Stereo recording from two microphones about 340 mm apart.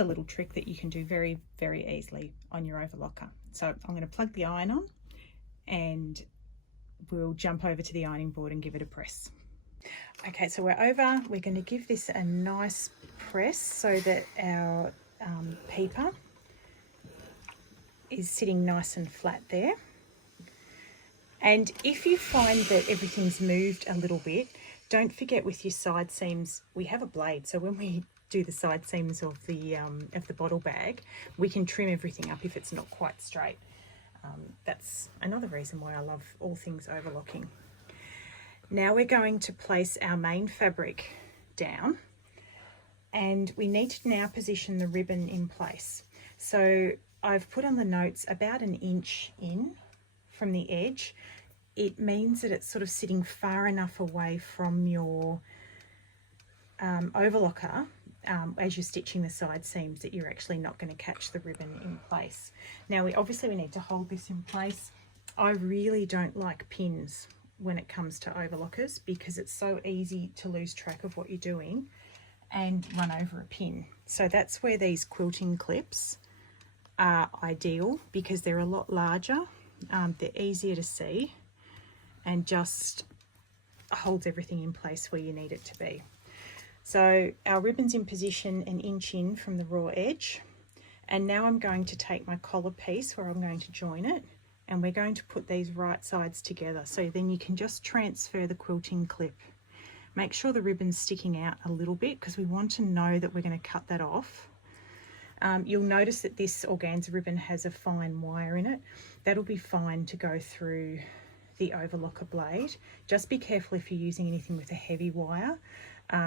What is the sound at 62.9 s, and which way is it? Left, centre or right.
Speech, right.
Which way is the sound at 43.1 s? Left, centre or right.
Right.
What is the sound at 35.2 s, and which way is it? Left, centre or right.
Speech, right.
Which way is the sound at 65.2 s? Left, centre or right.
Right.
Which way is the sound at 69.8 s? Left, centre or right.
Right.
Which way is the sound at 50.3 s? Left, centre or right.
Right.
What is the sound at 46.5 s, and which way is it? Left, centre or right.
Speech, right.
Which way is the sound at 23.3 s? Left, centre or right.
Right.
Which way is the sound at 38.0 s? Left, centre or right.
Right.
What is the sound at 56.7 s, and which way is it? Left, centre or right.
Speech, right.